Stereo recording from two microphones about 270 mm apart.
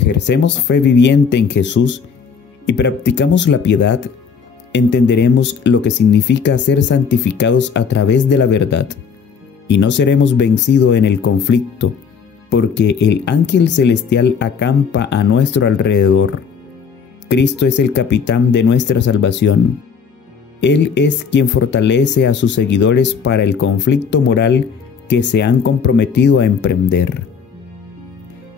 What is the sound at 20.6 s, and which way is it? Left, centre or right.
Speech, left.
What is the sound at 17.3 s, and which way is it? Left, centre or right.
Speech, left.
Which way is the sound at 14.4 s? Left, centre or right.
Left.